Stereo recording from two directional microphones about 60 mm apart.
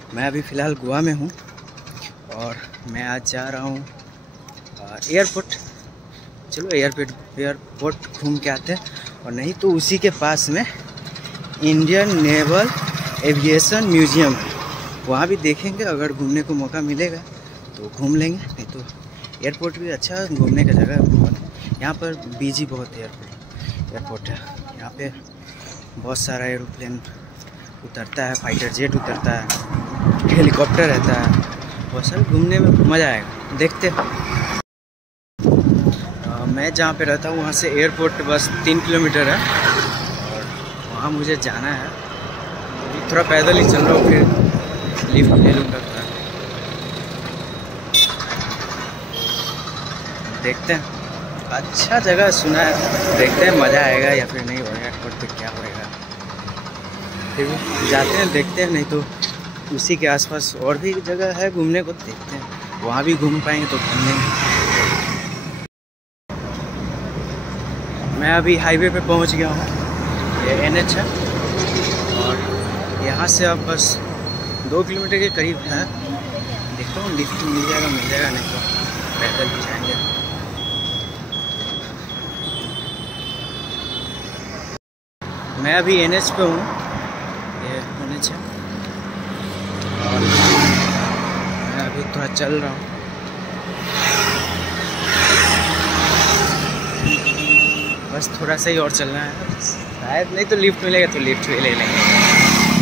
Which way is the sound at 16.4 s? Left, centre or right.
Left.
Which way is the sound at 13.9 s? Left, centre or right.
Centre.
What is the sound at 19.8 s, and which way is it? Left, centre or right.
Speech, left.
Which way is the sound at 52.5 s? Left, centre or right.
Centre.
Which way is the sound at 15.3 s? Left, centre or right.
Left.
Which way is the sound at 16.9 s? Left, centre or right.
Left.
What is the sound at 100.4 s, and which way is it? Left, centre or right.
Speech, left.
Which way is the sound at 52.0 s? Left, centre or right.
Left.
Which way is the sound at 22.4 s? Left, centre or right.
Left.